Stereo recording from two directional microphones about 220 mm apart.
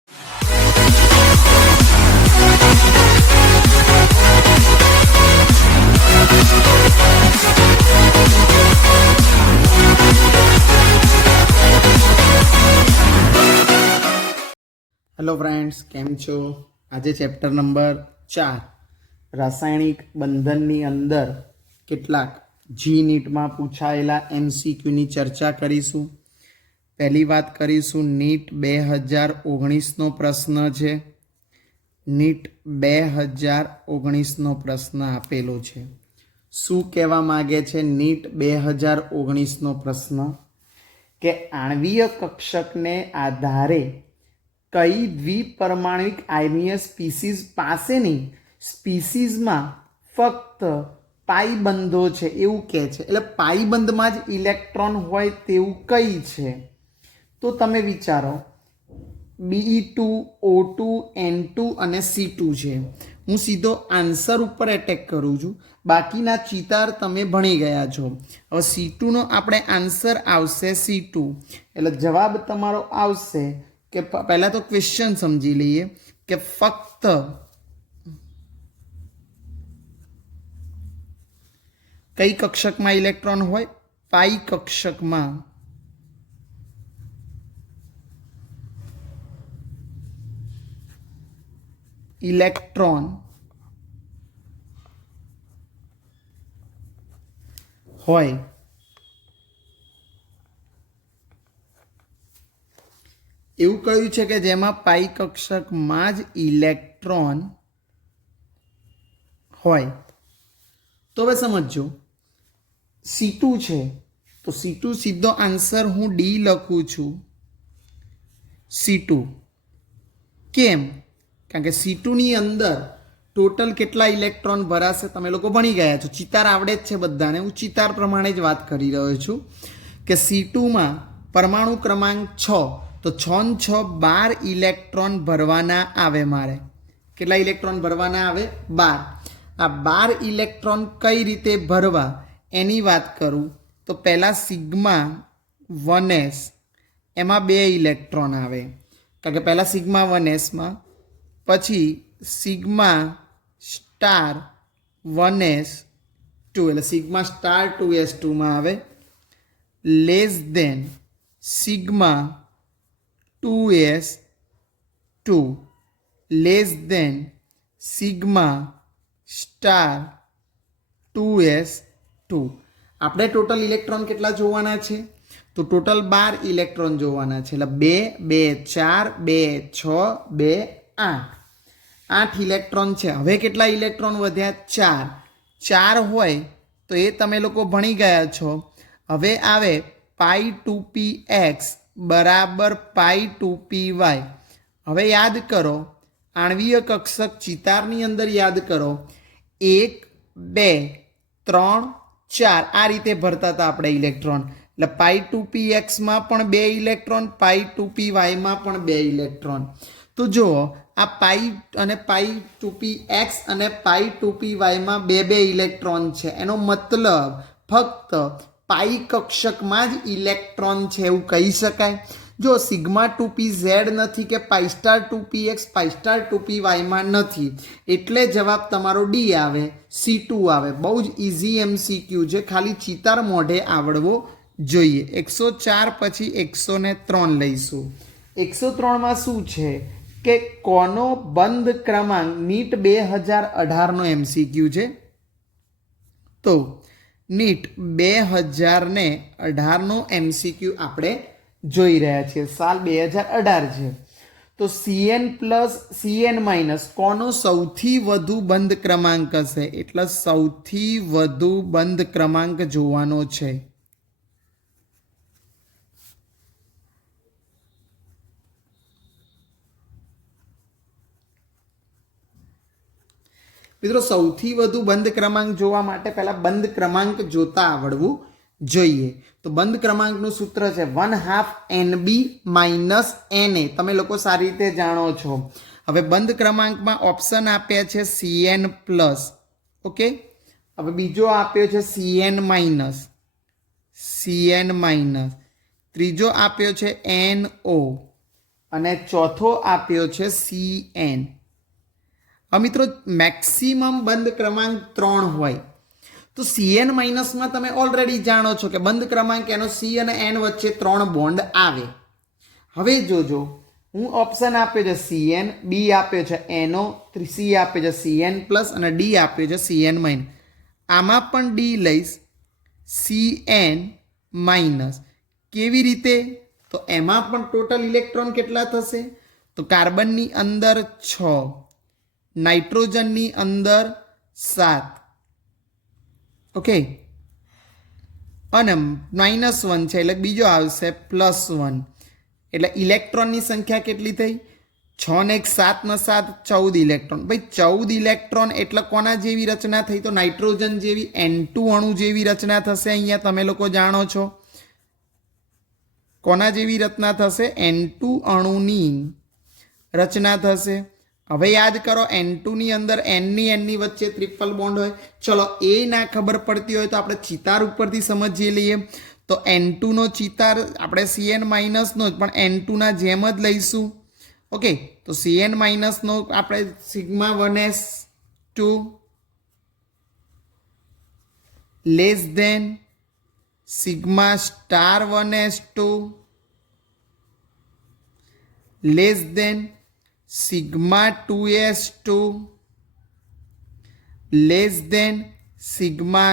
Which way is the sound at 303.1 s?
45° right (ahead or behind).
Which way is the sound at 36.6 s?
25° right (ahead or behind).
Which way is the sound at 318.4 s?
25° right (ahead or behind).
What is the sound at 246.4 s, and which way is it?
Speech, 45° right (ahead or behind).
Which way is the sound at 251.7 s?
10° right (ahead or behind).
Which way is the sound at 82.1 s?
40° right (ahead or behind).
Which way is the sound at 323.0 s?
45° right (ahead or behind).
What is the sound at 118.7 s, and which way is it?
A man's voice, 50° right (ahead or behind).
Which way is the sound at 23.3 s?
10° right (ahead or behind).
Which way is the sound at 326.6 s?
40° right (ahead or behind).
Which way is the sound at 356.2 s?
45° right (ahead or behind).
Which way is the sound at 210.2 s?
30° right (ahead or behind).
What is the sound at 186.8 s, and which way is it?
A woman's voice, 45° right (ahead or behind).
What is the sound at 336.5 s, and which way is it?
Speech, 45° right (ahead or behind).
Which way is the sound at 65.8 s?
15° right (ahead or behind).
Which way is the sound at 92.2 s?
45° right (ahead or behind).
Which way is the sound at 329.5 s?
40° right (ahead or behind).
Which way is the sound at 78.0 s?
45° right (ahead or behind).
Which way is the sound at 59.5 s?
10° right (ahead or behind).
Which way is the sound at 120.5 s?
45° right (ahead or behind).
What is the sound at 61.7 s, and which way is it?
Speech, 20° right (ahead or behind).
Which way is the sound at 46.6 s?
10° right (ahead or behind).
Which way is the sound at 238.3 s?
10° right (ahead or behind).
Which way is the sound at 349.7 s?
40° right (ahead or behind).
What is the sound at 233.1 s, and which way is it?
Speech, 20° right (ahead or behind).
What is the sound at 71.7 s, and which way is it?
Speech, 15° right (ahead or behind).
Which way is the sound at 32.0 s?
45° right (ahead or behind).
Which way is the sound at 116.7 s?
50° right (ahead or behind).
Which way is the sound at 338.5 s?
45° right (ahead or behind).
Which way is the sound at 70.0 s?
45° right (ahead or behind).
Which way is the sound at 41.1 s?
10° right (ahead or behind).